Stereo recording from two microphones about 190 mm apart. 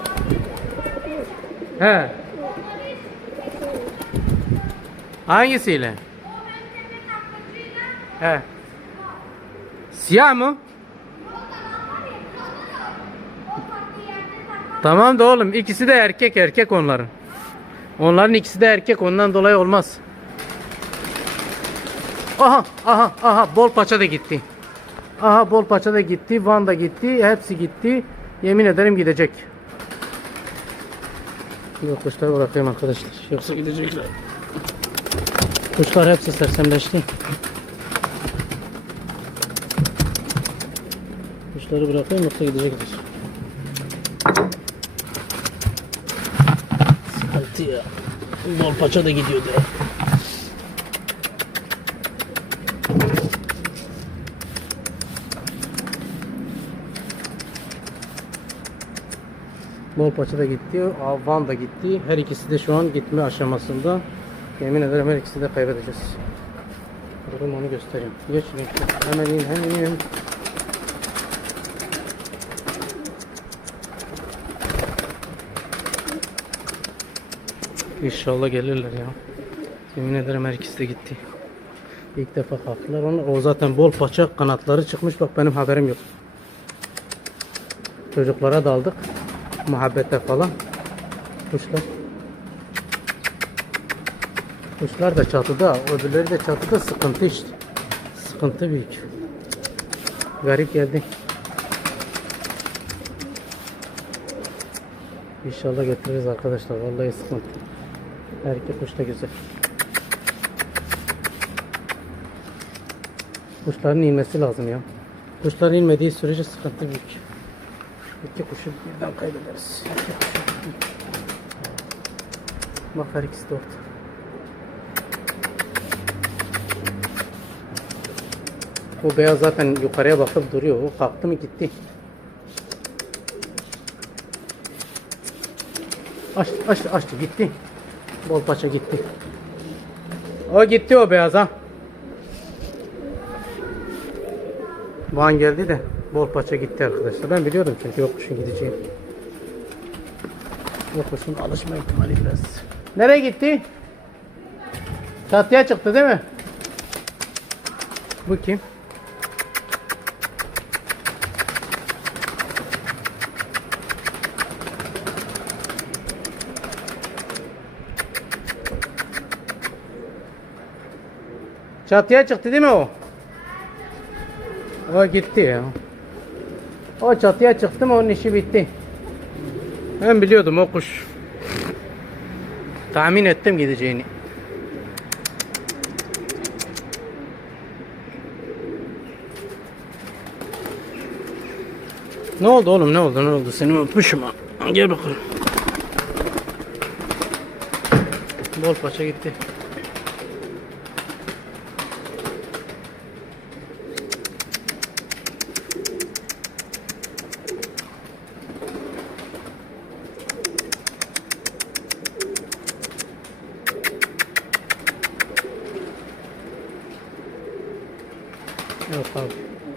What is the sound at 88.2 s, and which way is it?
Speech, 5° left (ahead or behind).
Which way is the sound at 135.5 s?
10° left (ahead or behind).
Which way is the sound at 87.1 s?
5° left (ahead or behind).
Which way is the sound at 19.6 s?
15° right (ahead or behind).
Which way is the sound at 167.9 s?
15° left (ahead or behind).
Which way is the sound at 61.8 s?
30° left (ahead or behind).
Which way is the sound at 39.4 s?
25° left (ahead or behind).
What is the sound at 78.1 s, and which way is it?
Speech, 5° right (ahead or behind).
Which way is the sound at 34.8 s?
30° left (ahead or behind).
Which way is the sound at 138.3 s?
20° left (ahead or behind).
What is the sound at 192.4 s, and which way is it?
Speech, 30° right (ahead or behind).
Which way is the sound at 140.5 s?
5° left (ahead or behind).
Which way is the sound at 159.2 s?
5° left (ahead or behind).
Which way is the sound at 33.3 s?
30° left (ahead or behind).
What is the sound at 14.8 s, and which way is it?
Speech, 20° right (ahead or behind).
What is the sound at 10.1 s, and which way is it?
Speech, 25° right (ahead or behind).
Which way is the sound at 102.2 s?
5° left (ahead or behind).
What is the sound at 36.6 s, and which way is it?
Speech, 25° left (ahead or behind).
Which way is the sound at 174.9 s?
15° left (ahead or behind).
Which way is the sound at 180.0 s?
10° left (ahead or behind).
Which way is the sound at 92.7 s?
5° left (ahead or behind).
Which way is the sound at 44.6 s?
30° left (ahead or behind).